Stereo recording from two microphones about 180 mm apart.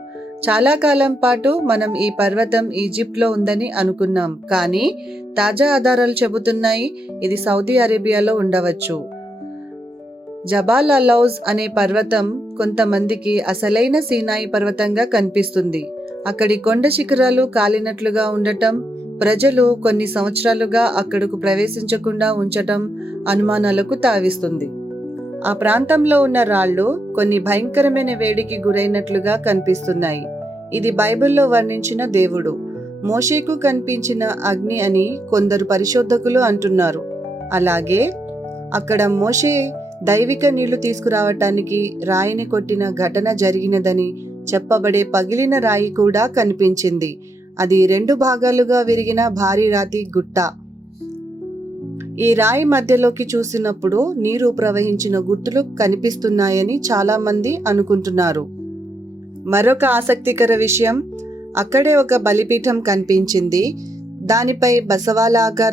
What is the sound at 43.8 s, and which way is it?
Speech, 15° right (ahead or behind).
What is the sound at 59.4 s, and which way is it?
Speech, 15° right (ahead or behind).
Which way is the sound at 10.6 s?
10° right (ahead or behind).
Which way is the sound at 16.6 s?
10° right (ahead or behind).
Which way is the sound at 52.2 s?
15° right (ahead or behind).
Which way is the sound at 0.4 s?
5° right (ahead or behind).